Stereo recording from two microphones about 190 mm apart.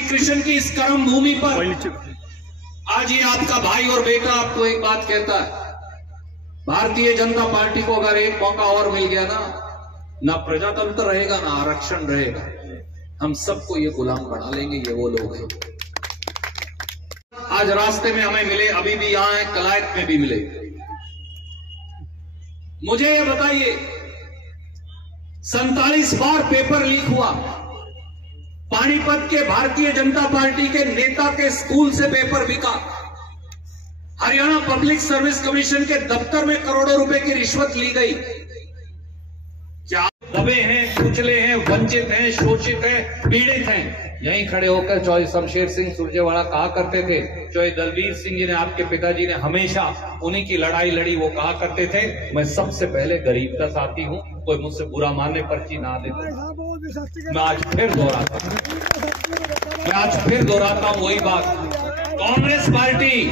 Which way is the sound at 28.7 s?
20° right (ahead or behind).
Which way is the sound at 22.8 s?
25° right (ahead or behind).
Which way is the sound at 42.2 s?
25° right (ahead or behind).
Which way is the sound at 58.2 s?
50° left (ahead or behind).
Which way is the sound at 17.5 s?
20° right (ahead or behind).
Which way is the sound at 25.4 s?
25° right (ahead or behind).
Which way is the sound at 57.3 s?
30° right (ahead or behind).